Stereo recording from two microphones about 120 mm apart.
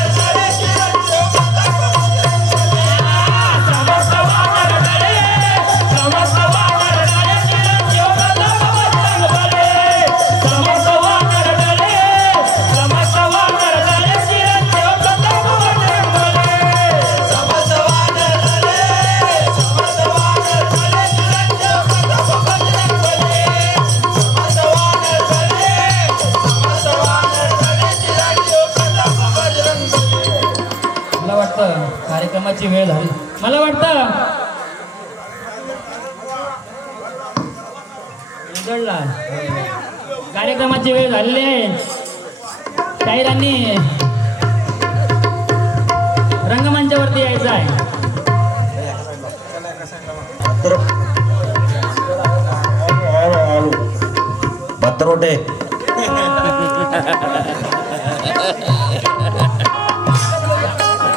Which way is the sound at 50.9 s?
30° right (ahead or behind).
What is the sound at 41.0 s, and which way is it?
A man's voice, 25° right (ahead or behind).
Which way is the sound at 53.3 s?
30° right (ahead or behind).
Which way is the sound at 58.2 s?
Centre (ahead or behind).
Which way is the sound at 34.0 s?
35° left (ahead or behind).